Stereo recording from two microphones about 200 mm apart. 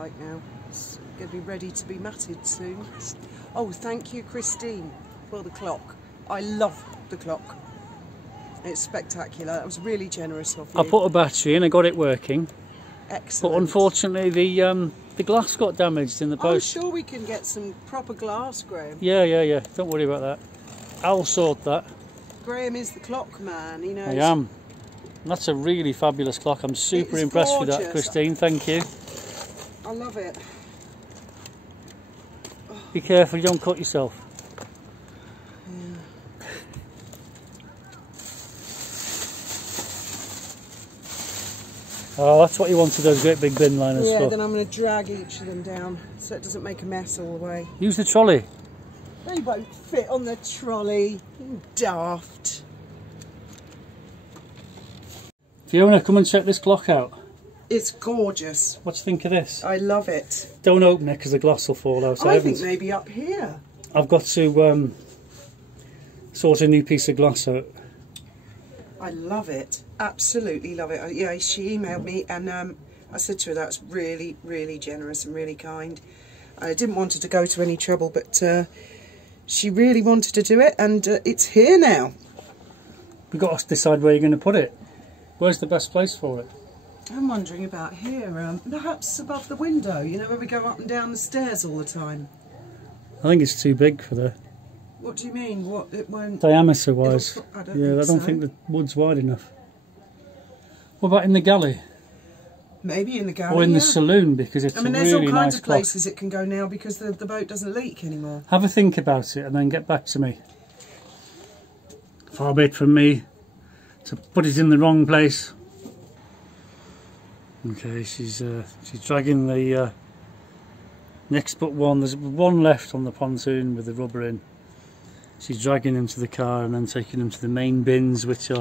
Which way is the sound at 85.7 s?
25° right (ahead or behind).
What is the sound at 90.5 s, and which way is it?
Speech, 55° left (ahead or behind).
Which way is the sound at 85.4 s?
25° right (ahead or behind).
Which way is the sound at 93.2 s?
50° right (ahead or behind).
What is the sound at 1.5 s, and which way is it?
Speech, 5° left (ahead or behind).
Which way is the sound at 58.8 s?
25° right (ahead or behind).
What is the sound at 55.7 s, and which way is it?
Speech, 25° right (ahead or behind).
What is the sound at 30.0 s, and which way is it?
Speech, centre (ahead or behind).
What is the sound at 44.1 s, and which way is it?
Speech, 25° left (ahead or behind).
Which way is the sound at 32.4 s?
10° right (ahead or behind).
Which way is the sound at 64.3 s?
45° right (ahead or behind).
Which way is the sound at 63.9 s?
45° right (ahead or behind).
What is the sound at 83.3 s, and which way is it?
Speech, 15° right (ahead or behind).